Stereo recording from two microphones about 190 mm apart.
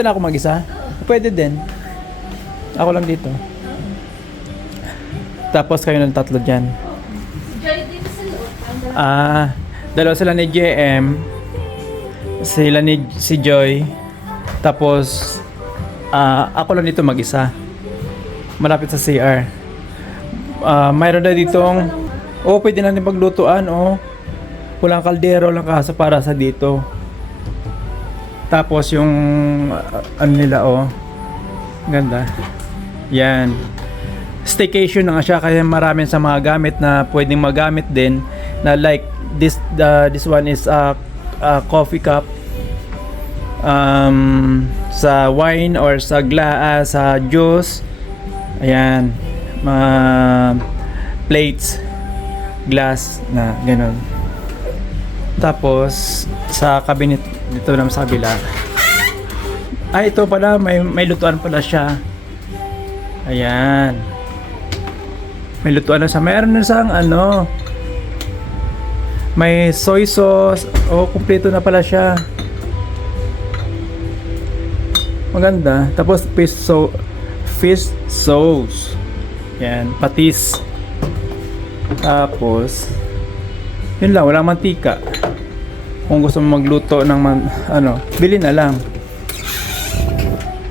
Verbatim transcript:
na ako mag-isa? Pwede din. Ako lang dito. Tapos kayo ng tatlo dyan. Ah, dalawa sila ni J M. Sila ni si Joy. Tapos ah, ako lang dito mag-isa. Malapit sa C R. Ah, mayroon na ditong oh, pwede natin paglutuan, oh. Walang kaldero lang kaso para sa dito. Tapos yung uh, ano nila, oh. Ganda. Yan. Staycation na nga siya kaya maraming sa mga gamit na pwedeng magamit din na like this uh, this one is a uh, uh, coffee cup um, sa wine or sa gla uh, sa juice. Ayan. Mga plates, glass na gano'n. Tapos sa cabinet dito naman sa kabila. Ay, ito pala may may lutuan pala siya. Ayan. May lutuan na siya. Mayroon na siyang ano. May soy sauce. Oh, kumpleto na pala siya. Maganda. Tapos fish so fish sauce. Yan, patis. Tapos yun lang, walang mantika. Kung gusto mo magluto ng man, ano, bili na lang.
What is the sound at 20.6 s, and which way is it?
Speech, centre (ahead or behind).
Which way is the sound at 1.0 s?
50° left (ahead or behind).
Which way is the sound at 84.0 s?
10° right (ahead or behind).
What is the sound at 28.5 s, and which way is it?
Speech, 5° right (ahead or behind).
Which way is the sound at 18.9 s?
10° right (ahead or behind).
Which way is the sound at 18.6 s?
Centre (ahead or behind).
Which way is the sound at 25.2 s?
5° left (ahead or behind).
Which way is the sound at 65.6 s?
5° right (ahead or behind).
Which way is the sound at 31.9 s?
10° right (ahead or behind).